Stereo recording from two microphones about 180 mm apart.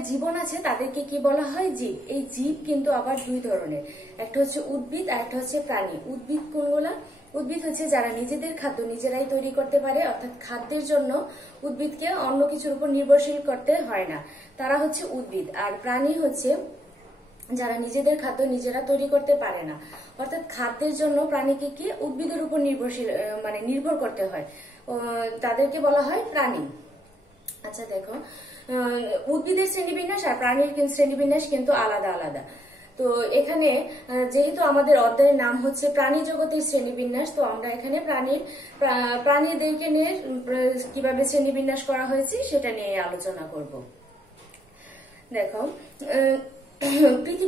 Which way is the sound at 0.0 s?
10° right (ahead or behind).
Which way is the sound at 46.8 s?
20° right (ahead or behind).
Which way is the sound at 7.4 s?
10° right (ahead or behind).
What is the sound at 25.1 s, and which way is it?
A woman's voice, 15° right (ahead or behind).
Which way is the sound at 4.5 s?
20° right (ahead or behind).